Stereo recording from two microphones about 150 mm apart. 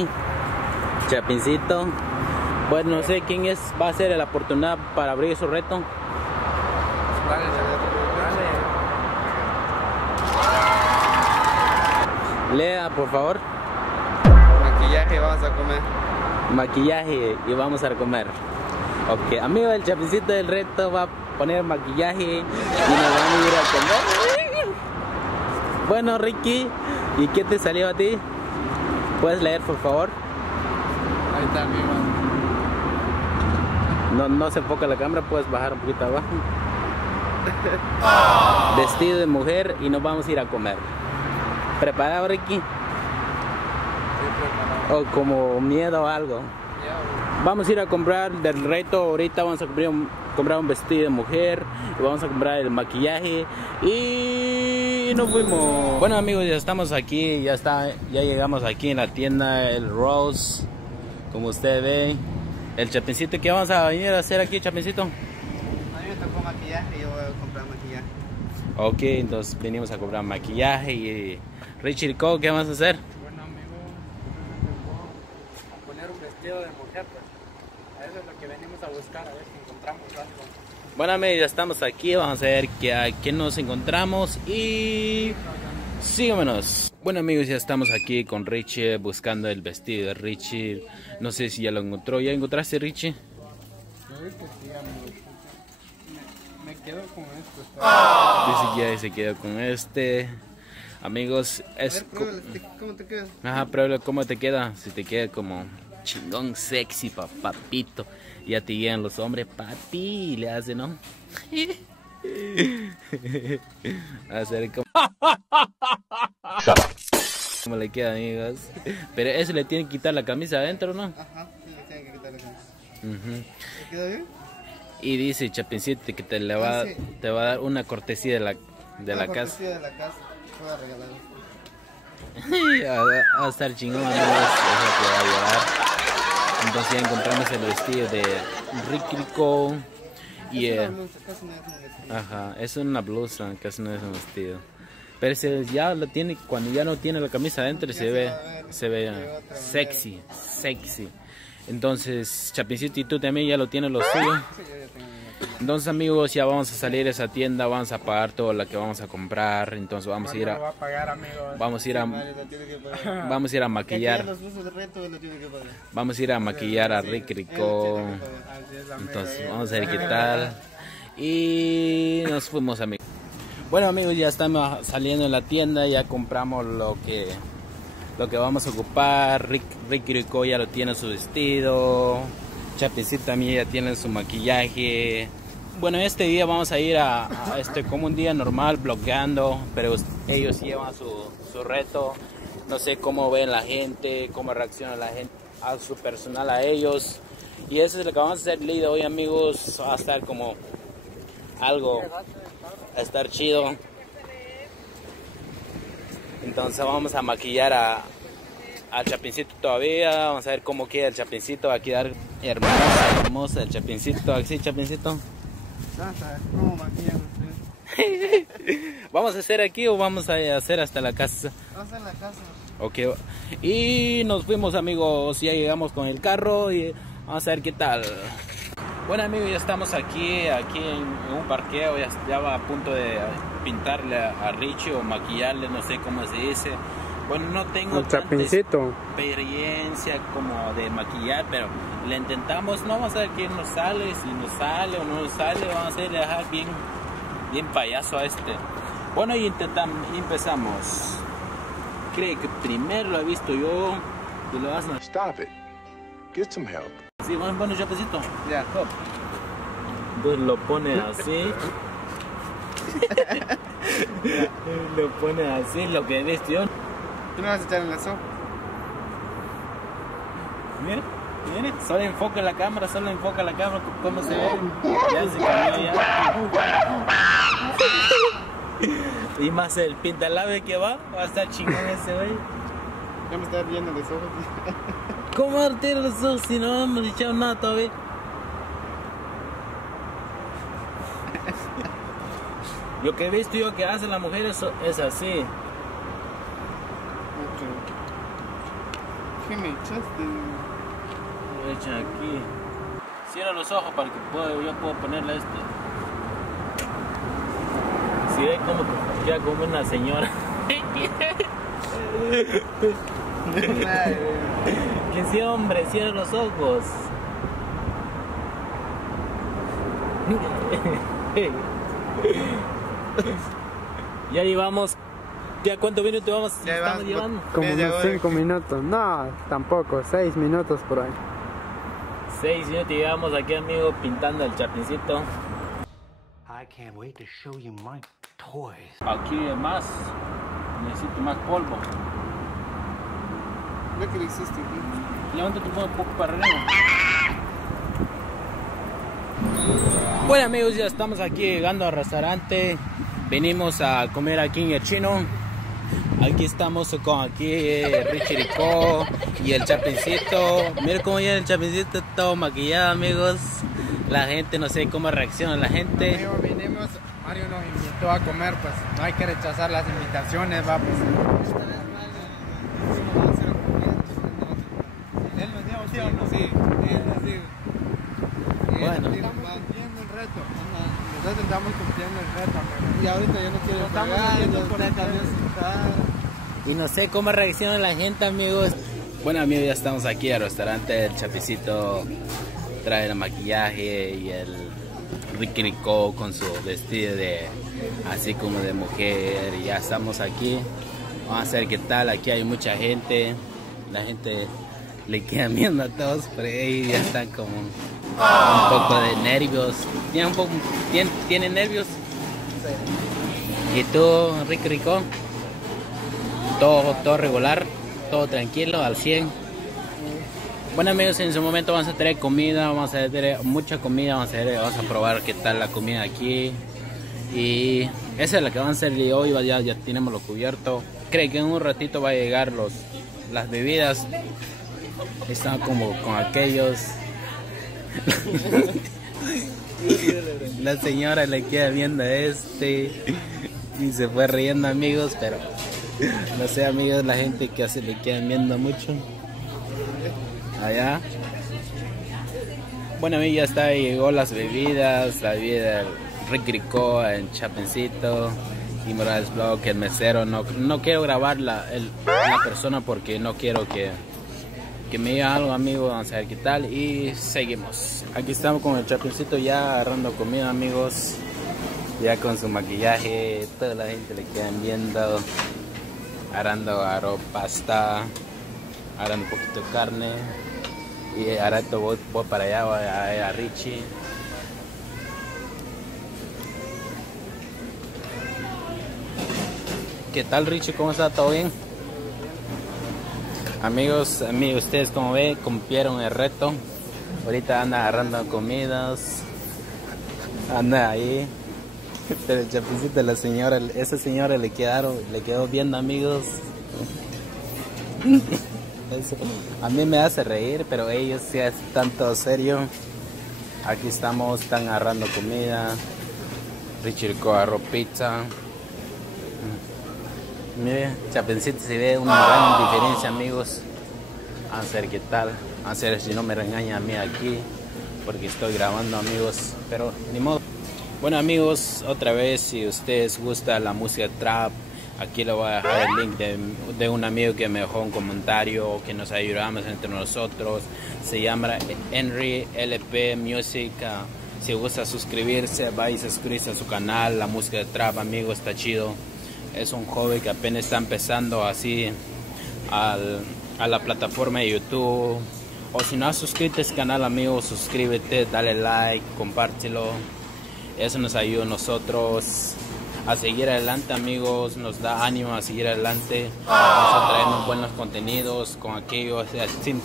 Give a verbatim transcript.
Chapincito. Pues no sé quién es, va a ser el afortunado para abrir su reto. Dale, dale. Lea, por favor. Maquillaje, vamos a comer. Maquillaje y vamos a comer. Ok, amigo, el Chapincito del reto va a poner maquillaje y nos vamos a ir a comer. Bueno, Ricky, ¿y qué te salió a ti? ¿Puedes leer, por favor? Ahí está, amigo. No, no se enfoca la cámara, puedes bajar un poquito abajo. Oh. Vestido de mujer y nos vamos a ir a comer. ¿Preparado, Ricky? Sí, preparado. O como miedo o algo. Miedo. Vamos a ir a comprar del reto. Ahorita vamos a comprar un, comprar un vestido de mujer y vamos a comprar el maquillaje y nos fuimos. Bueno, amigos, ya estamos aquí, ya está, ya llegamos aquí en la tienda el Rose, como usted ve. El Chapincito, ¿qué vamos a venir a hacer aquí, Chapincito? A mí me tocó maquillaje y yo voy a comprar maquillaje. Ok, entonces venimos a comprar maquillaje y Richie, ¿qué vamos a hacer? Bueno, amigo, a poner un vestido de mujer, pues. Eso es lo que venimos a buscar, a ver si encontramos algo. Bueno, amigos, ya estamos aquí, vamos a ver qué, a qué nos encontramos y síganos. Bueno, amigos, ya estamos aquí con Richie buscando el vestido de Richie. No sé si ya lo encontró. ¿Ya encontraste, Richie? Yo creo que sí, amigo. Me, me quedo con este. Oh. Dice que ya se quedó con este. Amigos, es... A ver, pruébale, ¿cómo te queda? Ajá, pruébale cómo te queda. Si te queda como chingón, sexy, papito. Ya te guían los hombres, papi, le hace, ¿no? A hacer como... ¿Cómo le queda, amigos? Pero eso le tiene que quitar la camisa adentro, ¿no? Ajá, sí, le tiene que quitar la camisa. Uh-huh. ¿Te queda bien? Y dice Chapincito que te, le va, ah, sí. te va a dar una cortesía de la, de la casa. Una cortesía de la casa, te voy a regalar. Va a estar chingón, amigos, eso te va a llevar. Entonces ya encontramos el vestido de Ricky Rico. Y es, una blusa, casi no es un vestido. Ajá, es una blusa, casi no es un vestido. Pero si ya lo tiene, cuando ya no tiene la camisa adentro, se ve, se ve sexy, sexy. Entonces, Chapincito, y tú también ya lo tienes lo suyo. Sí, yo ya tengo. Entonces, amigos, ya vamos a salir de esa tienda, vamos a pagar todo lo que vamos a comprar. Entonces vamos a ir a, va a pagar, amigos? Vamos a ir a, vamos a ir a maquillar. Vamos a ir a maquillar a Ricky Rico. Entonces vamos a ver qué tal. y nos fuimos, amigos. Bueno, amigos, ya estamos saliendo en la tienda, ya compramos lo que lo que vamos a ocupar. Rick, Ricky Rico ya lo tiene su vestido, Chapecito también ya tiene su maquillaje. Bueno, este día vamos a ir a, a este como un día normal blogueando, pero ellos llevan su, su reto. No sé cómo ven la gente, cómo reacciona la gente a su personal, a ellos. Y eso es lo que vamos a hacer el día de hoy, amigos. Va a estar como algo, a estar chido. Entonces vamos a maquillar a, al Chapincito todavía. Vamos a ver cómo queda el Chapincito. Va a quedar hermosa, hermosa el Chapincito. ¿Así, Chapincito? ¿Cómo maquillan ustedes? ¿Vamos a hacer aquí o vamos a hacer hasta la casa? Vamos a hacer la casa. Ok. Y nos fuimos, amigos. Ya llegamos con el carro y vamos a ver qué tal. Bueno, amigos, ya estamos aquí, aquí en un parqueo. Ya, ya va a punto de pintarle a Richie o maquillarle, no sé cómo se dice. Bueno, no tengo tanta experiencia como de maquillar, pero le intentamos. No vamos a ver qué nos sale, si nos sale o no nos sale. Vamos a hacer dejar bien, bien payaso a este. Bueno, y intentamos, empezamos. Creo que primero lo he visto yo. Y lo vas a... Stop it. Get some help. Sí, bueno, bueno, Chapecito. Ya, yeah. Entonces lo pone así. Lo pone así, lo que ves, tío. ¿Tú no vas a echar en la sopa? Mira, mira, solo enfoca la cámara, solo enfoca la cámara, cómo se ve. Ya se cambió ya. Y más el pintalabe que va, va a estar chingón ese güey. Ya me está viendo los ojos. ¿Cómo arder los ojos si no hemos echado nada todavía? Lo que he visto yo que hacen las mujeres es así. ¿Qué me echaste? Lo echan aquí. Cierra los ojos para que pueda, yo pueda ponerle este. Si ve como ya como una señora. Que sí, hombre, cierra los ojos. Ya llevamos. ¿Ya cuántos minutos vamos, ya estamos llevando? Como unos cinco minutos. No, tampoco, seis minutos por ahí. seis minutos y llevamos aquí, amigo, pintando el chapincito. I can't wait to show you my toys. Aquí más. Necesito más polvo. ¿Qué que le hiciste aquí? Levanta tu polvo un poco para arriba. Bueno, amigos, ya estamos aquí llegando al restaurante. Venimos a comer aquí en el chino. Aquí estamos con aquí eh, Richerico y el chapincito. Miren cómo ya el chapincito todo maquillado, amigos. La gente, no sé cómo reacciona la gente. Amigo, vinimos, Mario nos invitó a comer, pues no hay que rechazar las invitaciones, va, pues. Él nos dio, sí, no, sí, él nos dio. Bueno. Estamos cumpliendo el reto. Nosotros estamos cumpliendo el reto, pero... Y ahorita ya no quiero pagar, estamos haciendo por esta vez. Y no sé cómo reacciona la gente, amigos. Bueno, amigos, ya estamos aquí al restaurante. El Chapicito trae el maquillaje y el Richerico con su vestido de así como de mujer. Y ya estamos aquí. Vamos a ver qué tal. Aquí hay mucha gente. La gente le queda viendo a todos por ahí. Ya están como un poco de nervios. ¿Tiene un poco, ¿tiene, ¿tiene nervios? Sí. ¿Y tú, Richerico? Todo, todo regular, todo tranquilo, al cien. Bueno, amigos, en su momento vamos a tener comida, vamos a tener mucha comida, vamos a, tener, vamos a probar qué tal la comida aquí. Y esa es la que vamos a hacer hoy, ya, ya tenemos lo cubierto. Creo que en un ratito va a llegar los, las bebidas. Están como con aquellos. La señora le queda viendo a este y se fue riendo, amigos, pero no sé, amigos, la gente que se le quedan viendo mucho allá. Bueno, a mí ya está, llegó las bebidas, la bebida Richerico, el chapincito y Morales Vlog, el mesero. No, no quiero grabar la, el, la persona porque no quiero que que me diga algo, amigo. Vamos a ver qué tal y seguimos. Aquí estamos con el chapincito ya agarrando comida, amigos, ya con su maquillaje. Toda la gente le quedan viendo. Agarrando arroz, pasta, agarrando un poquito de carne. Y ahora voy, voy para allá, voy a, a Richie. ¿Qué tal, Richie? ¿Cómo está? ¿Todo bien? Amigos, amigos, ustedes como ven, cumplieron el reto. Ahorita anda agarrando comidas. Anda ahí. Pero el chapincito, la señora, esa señora le quedaron, le quedó viendo, amigos. Eso, a mí me hace reír, pero ellos sí están todo serio. Aquí estamos, están agarrando comida. Richerico agarró pizza. Mire, chapincito se ve una gran diferencia, amigos. Vamos a ver qué tal. Vamos a ver si no me regaña a mí aquí, porque estoy grabando, amigos. Pero ni modo. Bueno, amigos, otra vez, si ustedes gustan la música trap, aquí le voy a dejar el link de, de un amigo que me dejó un comentario, que nos ayudamos entre nosotros. Se llama Henry L P Music. Uh, si gusta suscribirse, vais a suscribirse a su canal. La música de trap, amigos, está chido. Es un joven que apenas está empezando así al, a la plataforma de YouTube. O si no has suscrito a este canal, amigos, suscríbete, dale like, compártelo. Eso nos ayuda a nosotros a seguir adelante, amigos. Nos da ánimo a seguir adelante. Vamos a traernos buenos contenidos con aquellos Team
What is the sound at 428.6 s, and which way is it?
Speech, 20° right (ahead or behind).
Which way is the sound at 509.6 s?
25° right (ahead or behind).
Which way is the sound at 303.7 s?
5° right (ahead or behind).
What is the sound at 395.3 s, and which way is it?
A man's voice, 5° right (ahead or behind).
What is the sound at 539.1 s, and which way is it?
Speech, centre (ahead or behind).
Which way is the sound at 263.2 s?
5° right (ahead or behind).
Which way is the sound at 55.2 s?
Centre (ahead or behind).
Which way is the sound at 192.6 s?
25° left (ahead or behind).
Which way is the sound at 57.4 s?
25° left (ahead or behind).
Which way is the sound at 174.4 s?
45° left (ahead or behind).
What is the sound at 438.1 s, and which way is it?
Speech, 10° right (ahead or behind).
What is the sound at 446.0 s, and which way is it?
Speech, 20° right (ahead or behind).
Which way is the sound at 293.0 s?
20° right (ahead or behind).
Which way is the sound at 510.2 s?
10° right (ahead or behind).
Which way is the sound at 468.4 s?
15° right (ahead or behind).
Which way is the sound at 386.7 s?
20° right (ahead or behind).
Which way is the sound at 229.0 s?
10° right (ahead or behind).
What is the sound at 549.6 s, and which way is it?
Speech, 15° left (ahead or behind).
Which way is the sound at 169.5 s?
10° left (ahead or behind).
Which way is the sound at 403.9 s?
30° right (ahead or behind).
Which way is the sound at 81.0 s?
5° left (ahead or behind).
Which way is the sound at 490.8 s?
5° right (ahead or behind).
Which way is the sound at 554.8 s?
20° right (ahead or behind).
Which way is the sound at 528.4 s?
5° right (ahead or behind).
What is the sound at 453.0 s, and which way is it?
A man's voice, centre (ahead or behind).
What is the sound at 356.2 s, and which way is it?
Speech, 50° right (ahead or behind).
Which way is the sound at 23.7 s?
Centre (ahead or behind).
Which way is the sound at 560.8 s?
Centre (ahead or behind).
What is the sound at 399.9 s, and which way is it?
Speech, 25° right (ahead or behind).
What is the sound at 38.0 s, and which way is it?
Speech, centre (ahead or behind).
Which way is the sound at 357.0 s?
30° right (ahead or behind).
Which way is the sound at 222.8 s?
5° left (ahead or behind).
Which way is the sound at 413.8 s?
Centre (ahead or behind).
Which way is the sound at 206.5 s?
15° left (ahead or behind).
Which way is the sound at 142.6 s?
5° left (ahead or behind).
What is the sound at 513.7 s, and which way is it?
Speech, 10° right (ahead or behind).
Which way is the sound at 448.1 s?
55° right (ahead or behind).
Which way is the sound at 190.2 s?
20° left (ahead or behind).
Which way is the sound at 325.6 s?
25° right (ahead or behind).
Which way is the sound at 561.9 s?
15° left (ahead or behind).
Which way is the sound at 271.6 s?
10° right (ahead or behind).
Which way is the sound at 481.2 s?
10° right (ahead or behind).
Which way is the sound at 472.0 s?
15° right (ahead or behind).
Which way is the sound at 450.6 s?
15° right (ahead or behind).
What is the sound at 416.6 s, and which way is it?
Speech, centre (ahead or behind).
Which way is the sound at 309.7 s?
15° right (ahead or behind).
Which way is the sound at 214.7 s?
20° right (ahead or behind).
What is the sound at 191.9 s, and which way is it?
Speech, 5° left (ahead or behind).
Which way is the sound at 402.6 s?
45° right (ahead or behind).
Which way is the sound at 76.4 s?
15° left (ahead or behind).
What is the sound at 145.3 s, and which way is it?
Speech, 10° right (ahead or behind).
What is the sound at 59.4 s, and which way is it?
Speech, 30° right (ahead or behind).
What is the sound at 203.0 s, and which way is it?
Speech, 45° left (ahead or behind).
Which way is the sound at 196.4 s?
35° left (ahead or behind).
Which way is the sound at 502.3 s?
15° right (ahead or behind).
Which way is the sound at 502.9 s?
30° right (ahead or behind).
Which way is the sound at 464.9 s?
5° right (ahead or behind).